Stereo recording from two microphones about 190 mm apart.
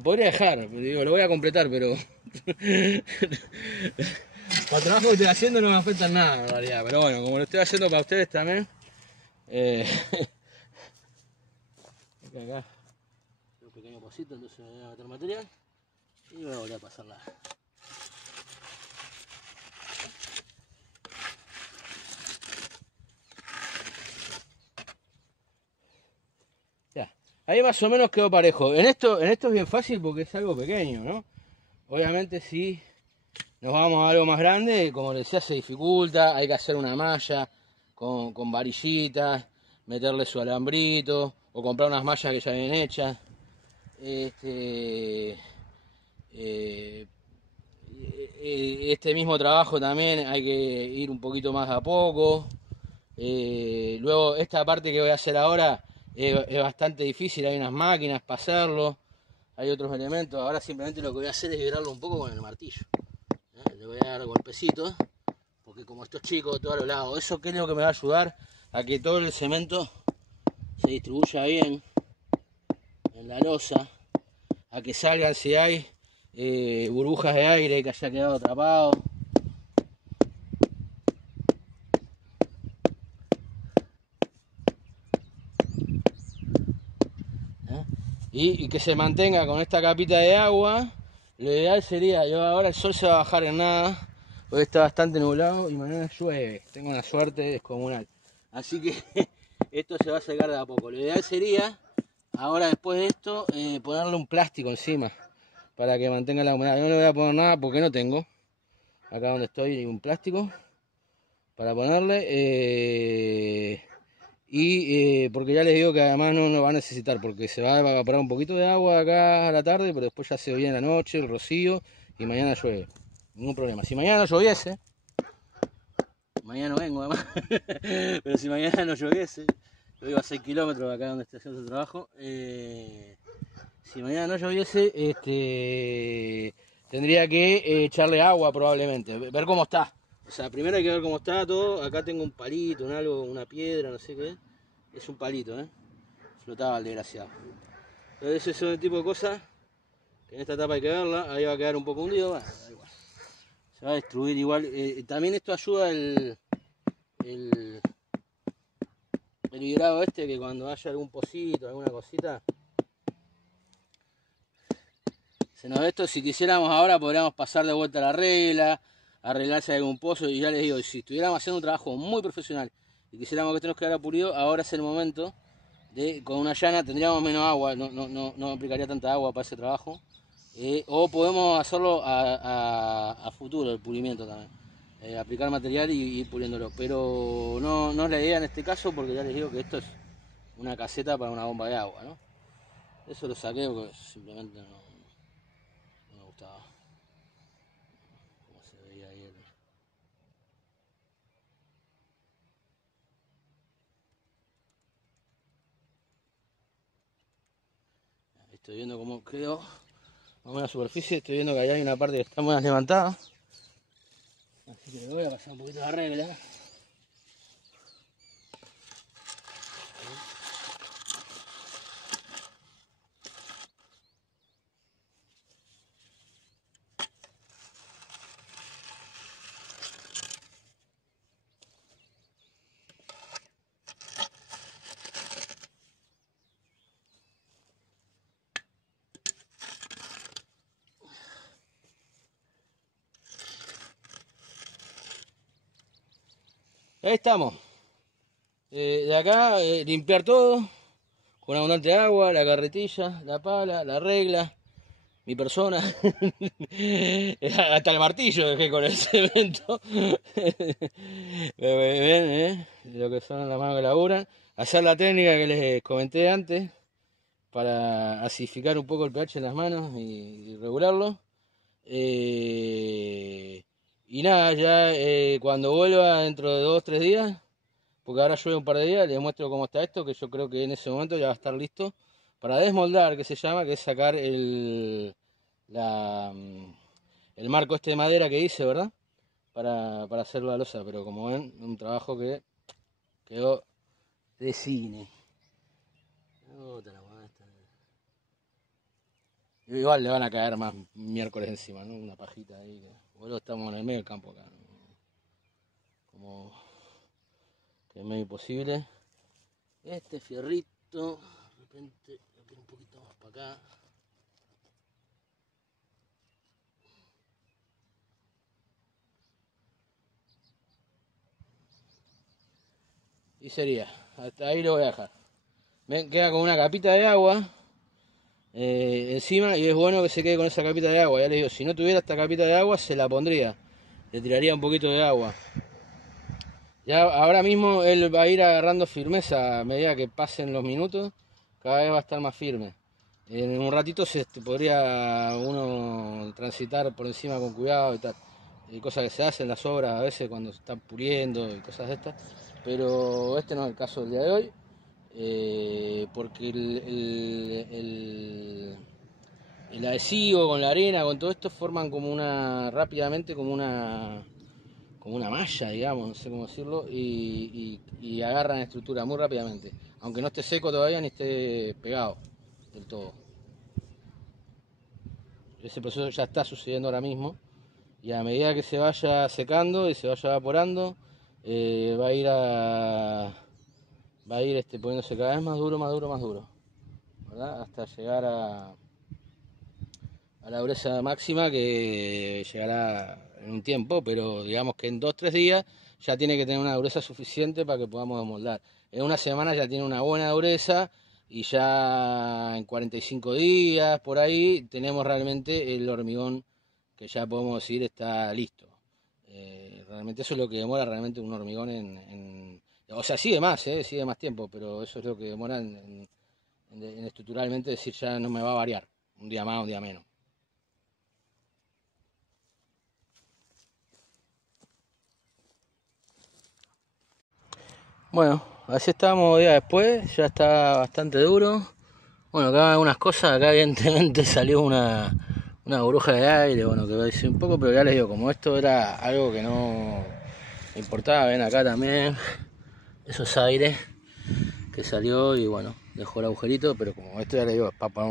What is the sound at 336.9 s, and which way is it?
Speech, 35° right (ahead or behind).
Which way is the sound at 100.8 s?
10° left (ahead or behind).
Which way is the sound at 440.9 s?
5° left (ahead or behind).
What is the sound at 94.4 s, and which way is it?
Speech, 20° right (ahead or behind).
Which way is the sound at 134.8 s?
25° left (ahead or behind).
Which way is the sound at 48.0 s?
25° right (ahead or behind).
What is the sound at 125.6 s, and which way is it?
Chop, 60° left (ahead or behind).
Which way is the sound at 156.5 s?
10° left (ahead or behind).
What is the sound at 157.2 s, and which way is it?
Speech, 25° left (ahead or behind).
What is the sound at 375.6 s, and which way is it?
Speech, 35° right (ahead or behind).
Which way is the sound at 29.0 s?
5° right (ahead or behind).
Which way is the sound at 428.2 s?
5° left (ahead or behind).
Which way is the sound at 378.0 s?
35° right (ahead or behind).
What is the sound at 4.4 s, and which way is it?
Speech, 50° right (ahead or behind).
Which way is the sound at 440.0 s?
70° left (ahead or behind).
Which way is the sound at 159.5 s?
25° left (ahead or behind).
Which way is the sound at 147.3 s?
65° left (ahead or behind).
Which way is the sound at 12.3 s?
35° left (ahead or behind).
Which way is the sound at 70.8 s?
35° right (ahead or behind).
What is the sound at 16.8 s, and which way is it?
Speech, centre (ahead or behind).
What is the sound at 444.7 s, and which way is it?
Speech, 20° left (ahead or behind).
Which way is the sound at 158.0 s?
10° left (ahead or behind).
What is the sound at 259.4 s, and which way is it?
Speech, 35° right (ahead or behind).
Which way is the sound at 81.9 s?
10° right (ahead or behind).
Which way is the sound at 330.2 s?
35° right (ahead or behind).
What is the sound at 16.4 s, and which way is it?
Speech, 15° left (ahead or behind).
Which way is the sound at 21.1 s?
5° right (ahead or behind).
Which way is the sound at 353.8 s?
25° right (ahead or behind).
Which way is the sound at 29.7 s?
35° right (ahead or behind).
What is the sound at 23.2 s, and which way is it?
Vehicle, 10° right (ahead or behind).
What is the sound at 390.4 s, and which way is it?
Speech, 25° right (ahead or behind).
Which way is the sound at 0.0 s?
40° right (ahead or behind).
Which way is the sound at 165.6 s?
25° left (ahead or behind).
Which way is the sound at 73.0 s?
35° right (ahead or behind).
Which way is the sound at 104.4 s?
45° left (ahead or behind).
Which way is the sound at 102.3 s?
25° left (ahead or behind).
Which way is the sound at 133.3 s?
60° left (ahead or behind).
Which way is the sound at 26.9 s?
45° left (ahead or behind).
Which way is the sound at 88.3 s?
30° right (ahead or behind).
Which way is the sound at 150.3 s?
25° left (ahead or behind).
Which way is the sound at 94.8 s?
5° left (ahead or behind).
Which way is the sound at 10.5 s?
10° right (ahead or behind).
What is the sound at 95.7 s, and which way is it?
Mantra, 45° left (ahead or behind).